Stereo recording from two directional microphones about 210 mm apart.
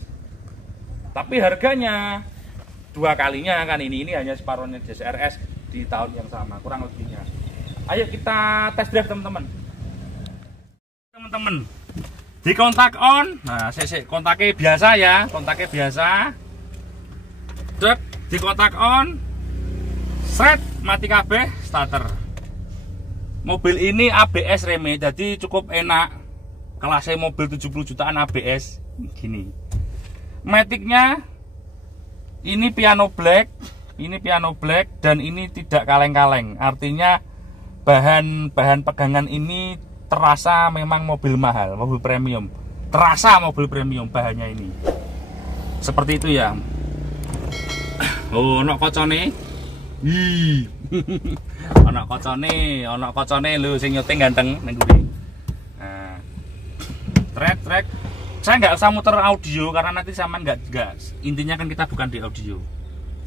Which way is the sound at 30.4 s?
10° right (ahead or behind).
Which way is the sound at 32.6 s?
15° right (ahead or behind).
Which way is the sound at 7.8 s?
10° right (ahead or behind).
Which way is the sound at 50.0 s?
10° right (ahead or behind).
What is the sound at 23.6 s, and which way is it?
Speech, 10° right (ahead or behind).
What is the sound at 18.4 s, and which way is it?
Speech, centre (ahead or behind).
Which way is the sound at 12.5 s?
Centre (ahead or behind).